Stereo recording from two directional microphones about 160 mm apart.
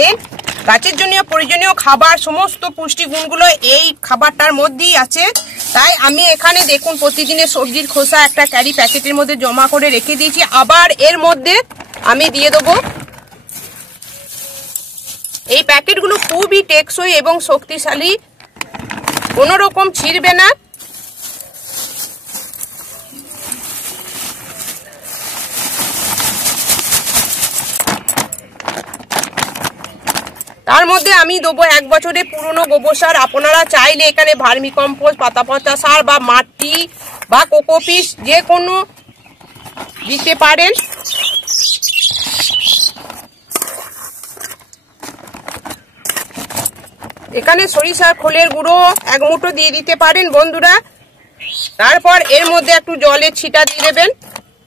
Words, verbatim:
গাছের জন্য প্রয়োজনীয় খাবার সমস্ত পুষ্টিগুণগুলো এই খাবারটার মধ্যেই আছে। তাই আমি এখানে দেখুন প্রতিদিনের সবজির খোসা একটা ক্যারি প্যাকেটের মধ্যে জমা করে রেখে দিয়েছি। আবার এর মধ্যে আমি দিয়ে দেবো, এই প্যাকেটগুলো খুবই টেকসই এবং শক্তিশালী, কোনো রকম ছিঁড়বে না। তার মধ্যে আমি দেবো এক বছরের পুরনো গোবর সার। আপনারা চাইলে এখানে ভার্মি কম্পোস্ট, পাতা পচা সার বা মাটি বা কোকোপিস যে কোনো দিতে পারেন। এখানে সরিষার খোলের গুঁড়ো এক মুঠো দিয়ে দিতে পারেন বন্ধুরা। তারপর এর মধ্যে একটু জলের ছিটা দিয়ে দেবেন।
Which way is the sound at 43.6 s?
15° right (ahead or behind).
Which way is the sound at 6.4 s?
Centre (ahead or behind).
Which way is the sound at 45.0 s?
5° left (ahead or behind).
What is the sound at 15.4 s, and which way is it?
Speech, centre (ahead or behind).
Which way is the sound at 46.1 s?
Centre (ahead or behind).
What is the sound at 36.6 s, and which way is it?
Speech, centre (ahead or behind).